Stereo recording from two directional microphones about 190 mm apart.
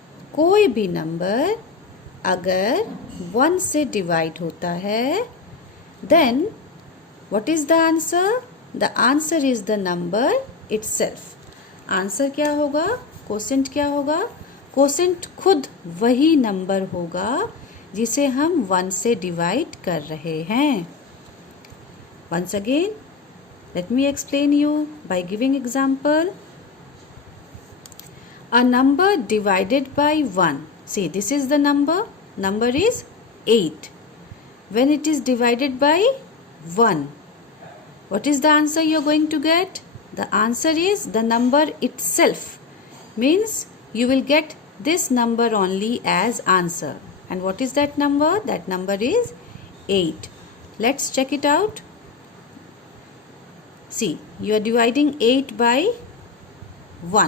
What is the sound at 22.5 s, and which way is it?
A woman's voice, 45° left (ahead or behind).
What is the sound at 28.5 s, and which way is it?
A woman's voice, 45° left (ahead or behind).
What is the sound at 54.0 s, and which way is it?
A woman's voice, 45° left (ahead or behind).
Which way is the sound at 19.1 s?
45° left (ahead or behind).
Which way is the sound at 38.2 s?
45° left (ahead or behind).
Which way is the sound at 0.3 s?
45° left (ahead or behind).